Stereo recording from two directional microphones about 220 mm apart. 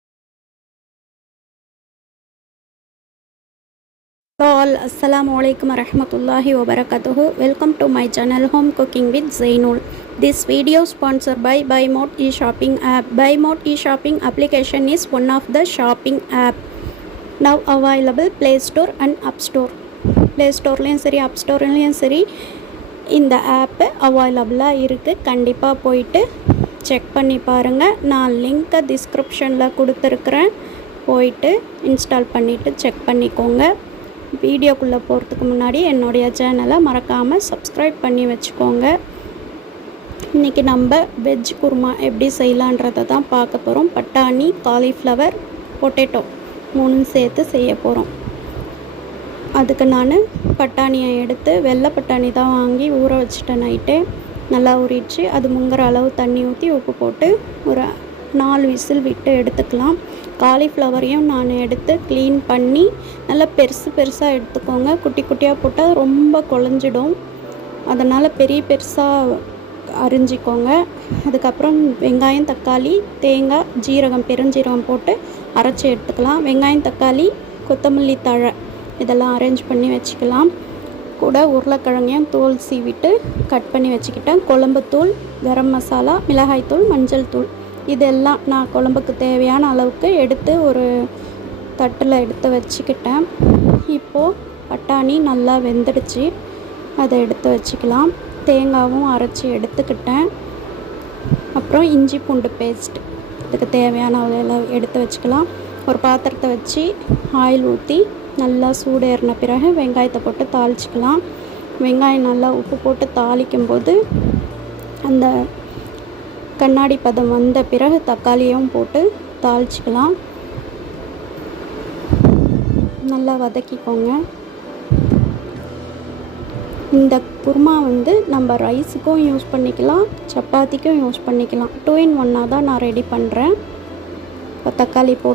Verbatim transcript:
all assalamu alaikum warahmatullahi wabarakatuh. Welcome to my channel Home Cooking with Zainul. This video sponsored by BuyMode e-shopping app. BuyMode e-shopping application is one of the shopping app now available Play Store and App Store. Play Store லையும் சரி App Store லையும் சரி இந்த app அவைலபிளாக இருக்குது. கண்டிப்பாக போயிட்டு check பண்ணி பாருங்கள். நான் லிங்க்கை டிஸ்கிரிப்ஷனில் கொடுத்துருக்குறேன். போயிட்டு இன்ஸ்டால் பண்ணிவிட்டு செக் பண்ணிக்கோங்க. வீடியோக்குள்ளே போகிறதுக்கு முன்னாடி என்னுடைய சேனலை மறக்காமல் சப்ஸ்கிரைப் பண்ணி வச்சுக்கோங்க. இன்றைக்கி நம்ம வெஜ் குருமா எப்படி செய்யலான்றதை தான் பார்க்க போகிறோம். பட்டாணி, காலிஃப்ளவர், பொட்டேட்டோ மூணும் சேர்த்து செய்ய போகிறோம். அதுக்கு நான் பட்டாணியை எடுத்து வெள்ளை பட்டாணி தான் வாங்கி ஊற வச்சுட்டேன். நைட்டே நல்லா ஊறிடுச்சு. அது முங்குற அளவு தண்ணி ஊற்றி உப்பு போட்டு ஒரு நாலு விசில் விட்டு எடுத்துக்கலாம். காலிஃப்ளவரையும் நான் எடுத்து க்ளீன் பண்ணி நல்லா பெருசு பெருசாக எடுத்துக்கோங்க. குட்டி குட்டியாக போட்டால் ரொம்ப குழஞ்சிடும். அதனால் பெரிய பெருசாக அரிஞ்சிக்கோங்க. அதுக்கப்புறம் வெங்காயம், தக்காளி, தேங்காய், ஜீரகம், பெருஞ்சீரகம் போட்டு அரைச்சி எடுத்துக்கலாம். வெங்காயம், தக்காளி, கொத்தமல்லி தழை இதெல்லாம் அரேஞ்ச் பண்ணி வச்சுக்கலாம். கூட உருளைக்கிழங்கையும் தோல் சீவிட்டு கட் பண்ணி வச்சுக்கிட்டேன். குழம்புத்தூள், கரம் மசாலா, மிளகாய்த்தூள், மஞ்சள் தூள் இதெல்லாம் நான் குழம்புக்கு தேவையான அளவுக்கு எடுத்து ஒரு தட்டில் எடுத்து வச்சுக்கிட்டேன். இப்போது பட்டாணி நல்லா வெந்துடுச்சு. அதை எடுத்து வச்சுக்கலாம். தேங்காயும் அரைச்சி எடுத்துக்கிட்டேன். அப்புறம் இஞ்சி பூண்டு பேஸ்ட் இதுக்கு தேவையான அளவு எடுத்து வச்சுக்கலாம். ஒரு பாத்திரத்தை வச்சு ஆயில் ஊற்றி நல்லா சூடேறின பிறகு வெங்காயத்தை போட்டு தாளிச்சிக்கலாம். வெங்காயம் நல்லா உப்பு போட்டு தாளிக்கும்போது அந்த கண்ணாடி பதம் வந்த பிறகு தக்காளியும் போட்டு தாளிச்சிக்கலாம். நல்லா வதக்கிக்கோங்க. இந்த குருமா வந்து நம்ம ரைஸுக்கும் யூஸ் பண்ணிக்கலாம், சப்பாத்திக்கும் யூஸ் பண்ணிக்கலாம். டூ இன் ஒன்னாக தான் நான் ரெடி பண்ணுறேன். இப்போ தக்காளி போட்டு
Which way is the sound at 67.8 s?
45° right (ahead or behind).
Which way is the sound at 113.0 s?
45° right (ahead or behind).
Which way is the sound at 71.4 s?
45° right (ahead or behind).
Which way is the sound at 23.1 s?
50° right (ahead or behind).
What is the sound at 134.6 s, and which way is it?
A woman's voice, 40° right (ahead or behind).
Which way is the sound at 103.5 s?
40° right (ahead or behind).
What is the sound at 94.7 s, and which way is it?
Speech, 45° right (ahead or behind).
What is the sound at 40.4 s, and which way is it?
A woman's voice, 50° right (ahead or behind).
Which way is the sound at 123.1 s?
40° right (ahead or behind).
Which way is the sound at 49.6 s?
45° right (ahead or behind).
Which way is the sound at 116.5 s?
40° right (ahead or behind).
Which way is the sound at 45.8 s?
45° right (ahead or behind).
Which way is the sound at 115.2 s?
35° right (ahead or behind).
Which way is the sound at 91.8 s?
45° right (ahead or behind).